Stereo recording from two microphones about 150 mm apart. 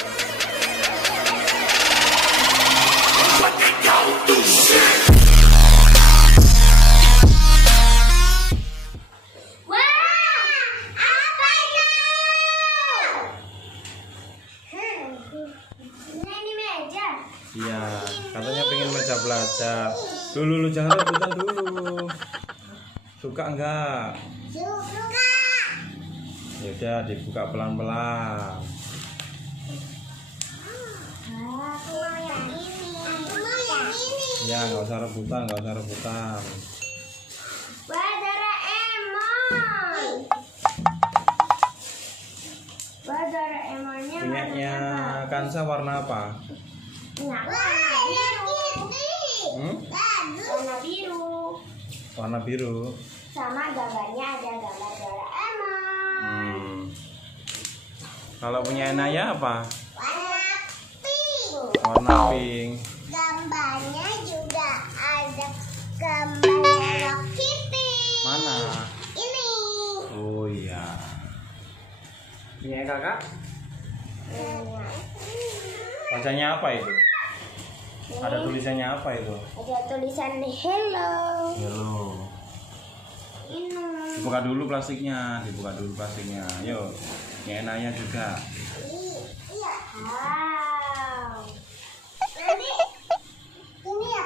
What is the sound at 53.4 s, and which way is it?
A woman's voice, 10° right (ahead or behind).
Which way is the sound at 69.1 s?
5° right (ahead or behind).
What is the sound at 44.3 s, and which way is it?
Speech, centre (ahead or behind).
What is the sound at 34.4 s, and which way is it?
Speech, centre (ahead or behind).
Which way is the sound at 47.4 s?
25° left (ahead or behind).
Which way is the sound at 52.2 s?
5° right (ahead or behind).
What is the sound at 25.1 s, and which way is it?
Music, 15° left (ahead or behind).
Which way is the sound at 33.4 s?
30° left (ahead or behind).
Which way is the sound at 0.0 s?
Centre (ahead or behind).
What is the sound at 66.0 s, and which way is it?
Music, 20° left (ahead or behind).